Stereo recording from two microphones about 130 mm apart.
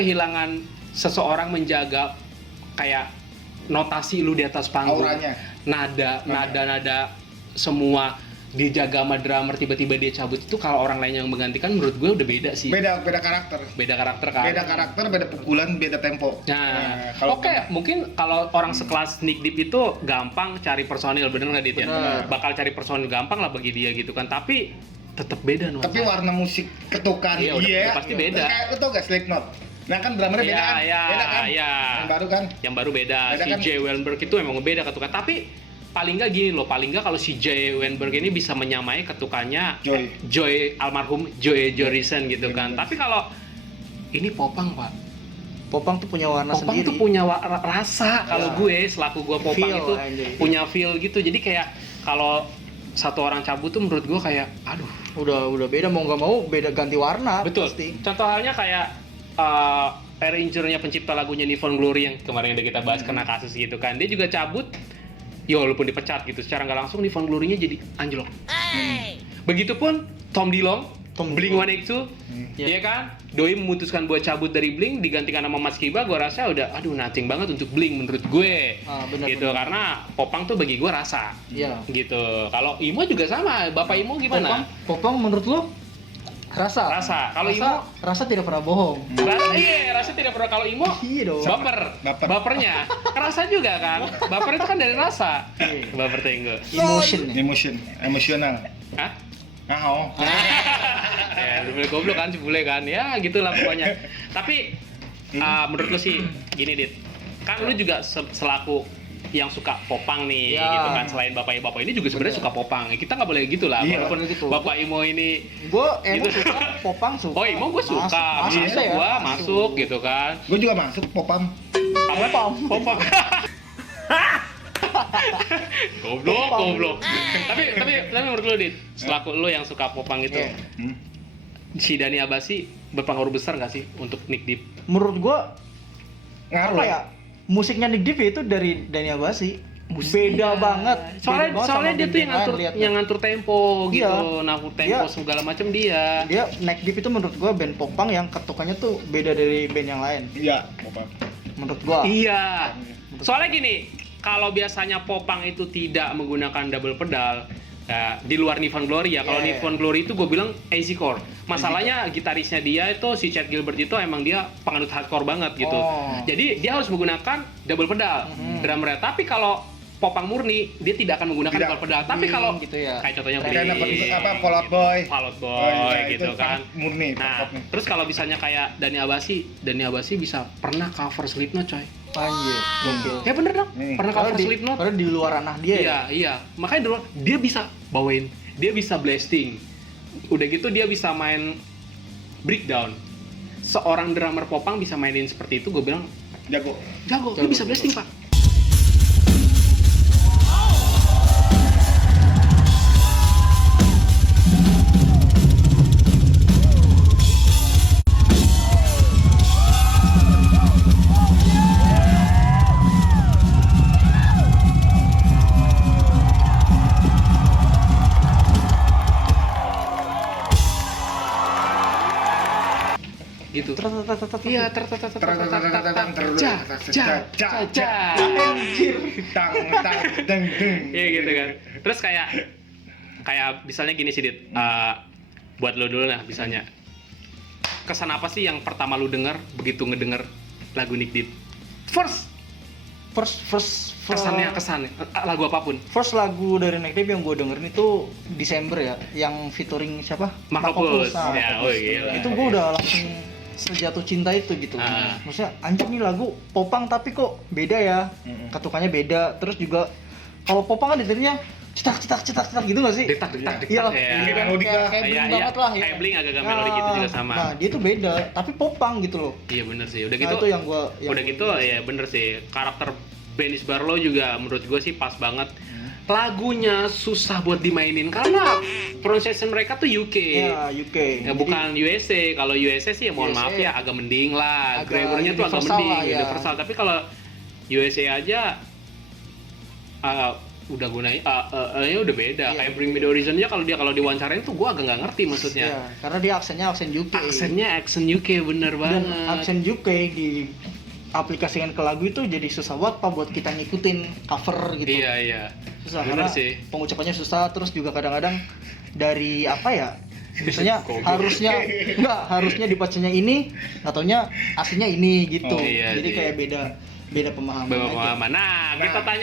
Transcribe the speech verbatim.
kehilangan seseorang menjaga kayak notasi lu di atas panggung, auranya. nada, nada, nada semua dijaga sama drummer, tiba-tiba dia cabut itu kalau orang lain yang menggantikan menurut gue udah beda sih. Beda beda karakter. Beda karakter kan. Beda karakter, beda pukulan, beda tempo. Nah, nah kalau oke, okay, mungkin kalau orang sekelas Nick Deep itu gampang cari personil, bener nggak Dit ya? Bakal cari personil gampang lah bagi dia gitu kan. Tapi tetap beda nuansa. Tapi warna musik ketukan iya, udah, iya, udah pasti beda. Kayak lu tau gak Slipknot? Nah kan drummernya beda kan? Ya, beda kan? Ya. Yang baru kan? Yang baru beda. beda si kan? Jay Weinberg itu emang beda ketukan. Tapi paling nggak gini loh, paling nggak kalau si Jay Weinberg ini bisa menyamai ketukannya Joy, eh, Joy almarhum Joy Jordison gitu kan. Tapi kalau ini Popang pak, Popang tuh punya warna Popang sendiri. Popang tuh punya wa- rasa. Kalau gue selaku gue Popang feel, itu anjay. punya feel gitu. Jadi kayak kalau satu orang cabut tuh menurut gue kayak, aduh, udah udah beda mau nggak mau beda ganti warna. Betul. Pasti. Contoh halnya kayak uh, arranger-nya pencipta lagunya Newfound Glory yang kemarin udah kita bahas hmm. kena kasus gitu kan. Dia juga cabut. Ya walaupun dipecat gitu, secara nggak langsung Newfound Glory-nya jadi anjlok. Hey. Begitupun Tom DeLonge, Tom Blink one eighty-two, hmm. ya kan? Doi memutuskan buat cabut dari Blink, digantikan sama Mats Kiba. Gue rasa udah, aduh nothing banget untuk Blink menurut gue, ah, bener, gitu. Bener. Karena Popang tuh bagi gue rasa, ya. gitu. Kalau Imo juga sama, Bapak Imo gimana? Popang, Popang menurut lo? Rasa. Rasa. Kalau Imo, rasa tidak pernah bohong. Rasa, iya, rasa tidak pernah. Kalau Imo, iya dong. Baper. Baper. Bapernya. Rasa juga kan. Baper itu kan dari rasa. Baper tenggo. Emotion. Emotion. Emosional. Hah? Ah, oh. Ya, lu boleh goblok kan, boleh kan. Ya, gitulah pokoknya. Tapi uh, menurut lu sih gini, Dit. Kan lu juga selaku yang suka Popang nih, ya. gitu kan, selain bapak bapak ini juga sebenarnya suka Popang. Kita nggak boleh gitu lah, iya, walaupun gitu. Bapak Imo ini, gue Imo gitu. suka, Popang suka. Oh Imo gue suka, masuk, masuk ya, gue masuk. masuk gitu kan. Gue juga masuk Popang. Popang, Popang. Goblok, goblok. tapi tapi tapi menurut lo Dit, selaku lo yang suka Popang itu, yeah. hmm? si Dhani Abasi berpengaruh besar nggak sih untuk Nick Deep? Menurut gue, ngaruh ya. Musiknya Nick Deep itu dari Dhani Abasi beda banget. Soalnya beda soalnya dia tuh yang ngatur yang ngatur tempo gitu, iya. ngatur tempo dia, segala macam dia. Dia Nick Deep itu menurut gua band Popang yang ketukannya tuh beda dari band yang lain. Iya, Popang. Menurut gua. Iya. Menurut soalnya gini, kalau biasanya Popang itu tidak menggunakan double pedal, ya, di luar Newfound Glory ya. Kalau yeah. Newfound Glory itu gua bilang easy core. Masalahnya gitarisnya dia itu si Chad Gilbert itu emang dia penganut hardcore banget gitu. Oh. Jadi dia harus menggunakan double pedal hmm. drummernya. Tapi kalau popang murni dia tidak akan menggunakan tidak. double pedal. Tapi hmm, kalau gitu ya. Kayak contohnya kayak apa Fall Out Boy, Fall Out Boy oh, iya, gitu kan. Murni. Nah, terus kalau misalnya kayak Dani Abasi, Dani Abasi bisa pernah cover Slipknot coy. Anjir. Hmm. Ya bener dong. Nih. Pernah cover Slipknot. Padahal di luar ranah dia. Iya, ya? iya. Makanya di luar dia bisa bawain, dia bisa blasting. Udah gitu dia bisa main breakdown. Seorang drummer popang bisa mainin seperti itu, gue bilang jago. Jago, jago. Dia bisa blasting, Pak. Gitu. Iya, ter ter ter ter ter Iya gitu kan. Terus kayak kayak misalnya gini sih Dit, uh, buat lo dulu lah misalnya. Kesan apa sih yang pertama lu denger begitu ngedenger lagu Nick Dit? First first first kesannya kesannya lagu apapun. First lagu dari Nick Dit yang gue dengerin itu Desember ya, yang featuring siapa? Makopus. Ya, oh gila. Itu gue udah langsung sejatuh cinta itu gitu. Ah. Maksudnya anjir nih lagu popang tapi kok beda ya. Mm-hmm. Ketukannya beda. Terus juga kalau popang kan detailnya cetak cetak cetak cetak gitu enggak sih? Detak detak detak. Iya, iya kan kayak kayak bling banget lah ya. Kayak bling agak-agak melodi gitu juga sama. Nah, dia tuh beda tapi popang gitu loh. Iya bener sih. Udah gitu. Nah, itu yang gua yang udah gitu ya bener sih. Karakter Benny Barlow juga menurut gua sih pas banget. Lagunya susah buat dimainin karena pronunciation mereka tuh U K. Ya, U K. Ya, bukan U S A. Kalau U S A sih ya mohon U S A maaf ya agak mending lah. Grammarnya tuh agak mending, lah, ya. universal. Tapi kalau U S A aja uh, udah gunain uh, uh, uh, udah beda. Yeah, kayak Bring Me The Horizon aja kalau dia kalau diwawancarain tuh gua agak nggak ngerti maksudnya. Yeah, karena dia aksennya aksen U K. Aksennya aksen U K bener banget. Dan aksen U K di aplikasikan ke lagu itu jadi susah banget Pak buat kita ngikutin cover gitu. Iya, iya. Susah bener karena sih. Pengucapannya susah, terus juga kadang-kadang dari apa ya? Biasanya harusnya enggak, harusnya dibacanya ini, ataunya aslinya ini gitu. Oh, iya, jadi iya. kayak beda beda pemahaman. Beda pemahaman. Nah, nah, kita tanya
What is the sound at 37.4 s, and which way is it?
A man's voice, 15° left (ahead or behind).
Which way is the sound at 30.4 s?
25° left (ahead or behind).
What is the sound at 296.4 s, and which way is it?
Speech, 30° left (ahead or behind).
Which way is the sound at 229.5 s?
25° left (ahead or behind).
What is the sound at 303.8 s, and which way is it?
Speech, 45° left (ahead or behind).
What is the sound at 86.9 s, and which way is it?
Speech, 20° left (ahead or behind).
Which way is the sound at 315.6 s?
20° left (ahead or behind).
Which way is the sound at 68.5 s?
Centre (ahead or behind).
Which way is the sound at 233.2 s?
20° left (ahead or behind).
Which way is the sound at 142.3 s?
25° left (ahead or behind).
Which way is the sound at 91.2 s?
30° left (ahead or behind).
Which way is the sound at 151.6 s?
25° left (ahead or behind).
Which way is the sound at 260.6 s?
30° left (ahead or behind).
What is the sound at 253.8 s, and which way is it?
Speech, 30° left (ahead or behind).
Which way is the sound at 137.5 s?
25° left (ahead or behind).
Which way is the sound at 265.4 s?
40° left (ahead or behind).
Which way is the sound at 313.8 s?
35° left (ahead or behind).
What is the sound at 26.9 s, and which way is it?
Speech, 90° left.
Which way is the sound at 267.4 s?
35° left (ahead or behind).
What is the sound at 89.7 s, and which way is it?
Speech, 25° left (ahead or behind).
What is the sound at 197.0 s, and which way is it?
A man's voice, 25° left (ahead or behind).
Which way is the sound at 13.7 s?
35° left (ahead or behind).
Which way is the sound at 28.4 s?
90° left.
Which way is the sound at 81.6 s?
40° left (ahead or behind).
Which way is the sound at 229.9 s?
15° left (ahead or behind).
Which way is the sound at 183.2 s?
25° left (ahead or behind).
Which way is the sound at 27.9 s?
20° left (ahead or behind).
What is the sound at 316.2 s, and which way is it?
Speech, 50° left (ahead or behind).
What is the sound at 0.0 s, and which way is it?
A man's voice, 25° left (ahead or behind).